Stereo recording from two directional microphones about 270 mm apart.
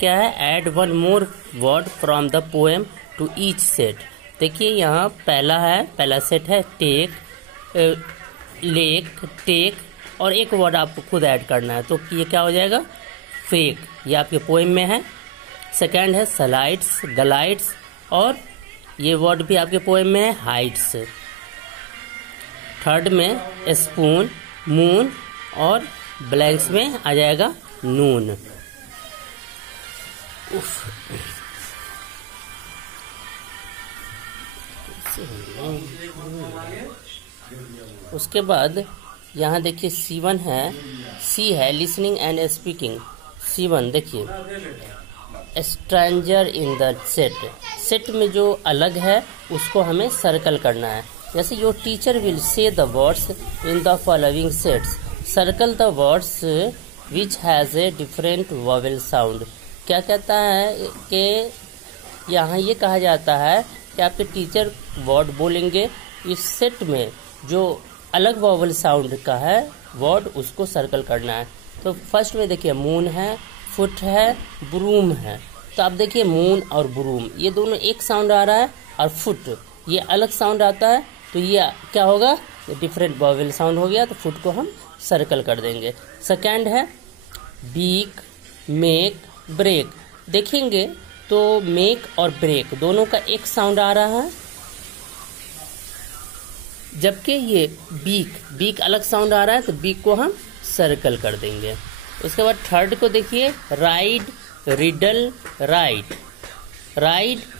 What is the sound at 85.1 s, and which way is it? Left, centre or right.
Speech, centre.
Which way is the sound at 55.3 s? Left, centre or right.
Centre.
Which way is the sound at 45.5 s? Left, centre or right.
Centre.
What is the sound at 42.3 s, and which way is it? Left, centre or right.
Speech, right.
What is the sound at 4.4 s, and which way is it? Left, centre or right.
Speech, right.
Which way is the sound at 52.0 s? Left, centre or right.
Centre.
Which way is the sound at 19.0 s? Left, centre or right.
Right.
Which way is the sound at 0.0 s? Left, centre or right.
Right.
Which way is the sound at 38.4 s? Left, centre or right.
Centre.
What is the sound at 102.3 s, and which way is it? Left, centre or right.
Speech, right.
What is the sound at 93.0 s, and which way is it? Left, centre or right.
A woman's voice, centre.